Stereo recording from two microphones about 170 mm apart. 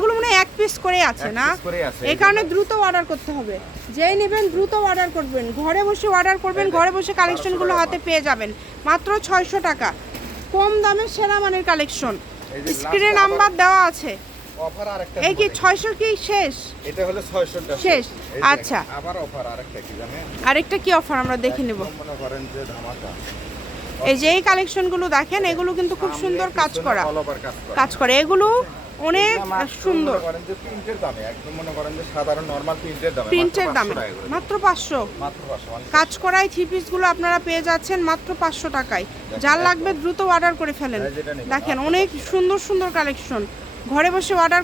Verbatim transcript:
এগুলো মনে এক পিস করে আছে না, এই কারণে দ্রুত অর্ডার করতে হবে। যেই নেবেন দ্রুত অর্ডার করবেন, ঘরে বসে অর্ডার করবেন, ঘরে বসে কালেকশনগুলো হাতে পেয়ে যাবেন মাত্র ছয়শো টাকা। কম দামে সেরা মানের কালেকশন, স্ক্রিনে নাম্বার দেওয়া আছে। অফার আরেকটা, এই কি ছয়শো কি শেষ? এটা হলো ছয়শো টা শেষ। আচ্ছা, আবার অফার আরেকটা কি জানেন? আরেকটা কি অফার আমরা দেখে নেব। মনে করেন যে ধামাকা, এই যে এই কালেকশনগুলো দেখেন, এগুলো কিন্তু খুব সুন্দর কাজ করা, কাজ করে, এগুলো অনেক সুন্দর। মনে করেন যে প্রিন্টের দামে, একদম মনে করেন যে সাধারণ নরমাল প্রিন্টের দামে, প্রিন্টের দামে মাত্র পাঁচশো, মাত্র পাঁচশো কাজ করাই থ্রি পিস গুলো আপনারা পেয়ে যাচ্ছেন মাত্র পাঁচশো টাকায়। যার লাগবে দ্রুত অর্ডার করে ফেলেন। দেখেন অনেক সুন্দর সুন্দর কালেকশন, ঘরে বসে অর্ডার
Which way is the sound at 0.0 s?
5° left (ahead or behind).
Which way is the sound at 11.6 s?
5° right (ahead or behind).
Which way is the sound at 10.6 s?
20° right (ahead or behind).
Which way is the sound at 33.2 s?
Centre (ahead or behind).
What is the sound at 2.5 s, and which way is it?
Speech, 20° right (ahead or behind).